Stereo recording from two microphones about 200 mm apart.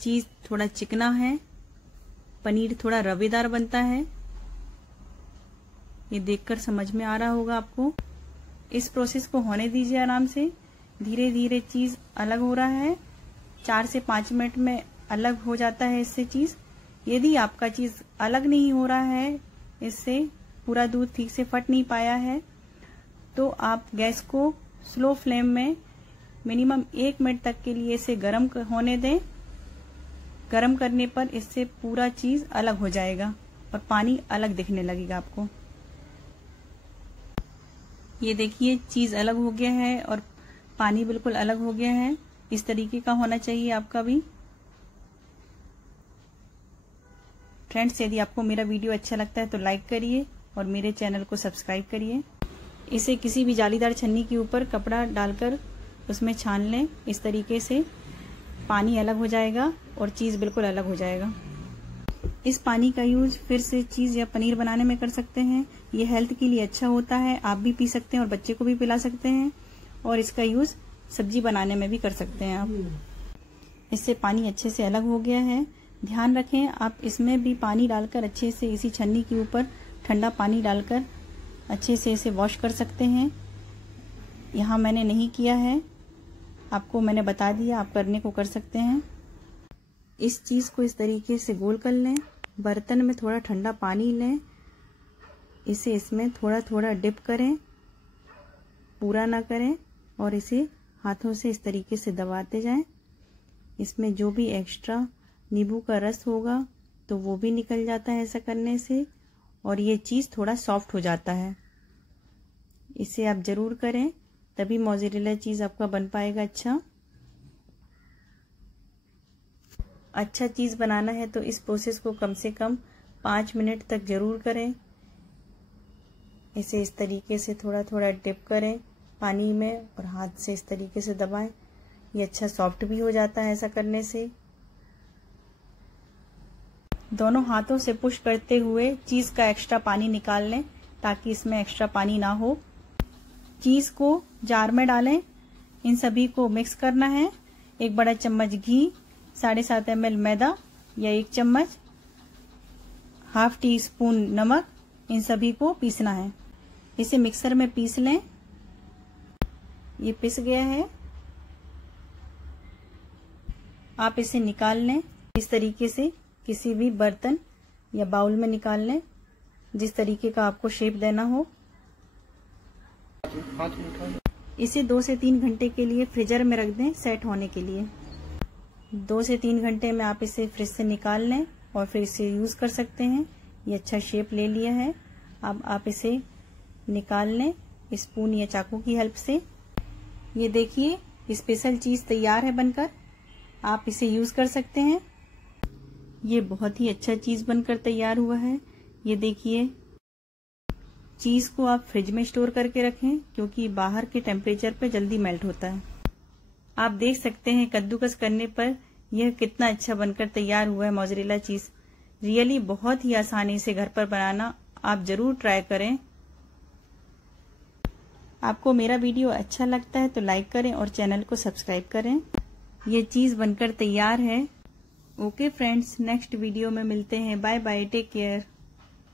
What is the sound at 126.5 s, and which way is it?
A woman's voice, 15° left (ahead or behind).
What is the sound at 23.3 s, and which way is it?
A woman's voice, 10° left (ahead or behind).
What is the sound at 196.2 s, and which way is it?
Speech, 5° left (ahead or behind).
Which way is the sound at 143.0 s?
Centre (ahead or behind).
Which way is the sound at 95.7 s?
10° left (ahead or behind).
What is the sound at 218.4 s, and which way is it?
Speech, 5° left (ahead or behind).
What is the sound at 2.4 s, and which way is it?
Speech, centre (ahead or behind).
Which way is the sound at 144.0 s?
5° left (ahead or behind).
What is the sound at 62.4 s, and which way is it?
A woman's voice, 10° left (ahead or behind).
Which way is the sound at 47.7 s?
10° left (ahead or behind).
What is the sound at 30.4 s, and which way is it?
A woman's voice, 5° left (ahead or behind).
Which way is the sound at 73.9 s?
10° left (ahead or behind).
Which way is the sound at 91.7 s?
15° left (ahead or behind).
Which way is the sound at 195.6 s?
Centre (ahead or behind).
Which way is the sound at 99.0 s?
10° left (ahead or behind).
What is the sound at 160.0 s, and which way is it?
A woman's voice, 10° left (ahead or behind).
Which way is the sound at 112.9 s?
5° left (ahead or behind).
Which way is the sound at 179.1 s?
10° left (ahead or behind).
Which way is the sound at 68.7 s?
10° left (ahead or behind).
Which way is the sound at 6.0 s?
Centre (ahead or behind).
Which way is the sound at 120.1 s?
10° left (ahead or behind).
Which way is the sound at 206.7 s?
10° left (ahead or behind).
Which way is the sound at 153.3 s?
5° left (ahead or behind).